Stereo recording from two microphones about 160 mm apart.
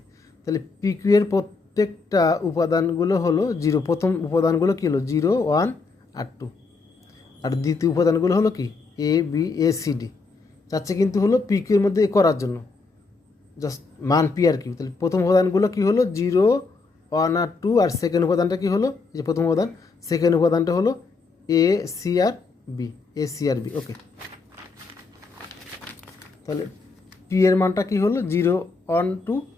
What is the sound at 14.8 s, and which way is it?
Speech, 20° left (ahead or behind).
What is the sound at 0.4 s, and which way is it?
Speech, 20° left (ahead or behind).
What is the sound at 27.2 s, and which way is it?
Speech, 20° left (ahead or behind).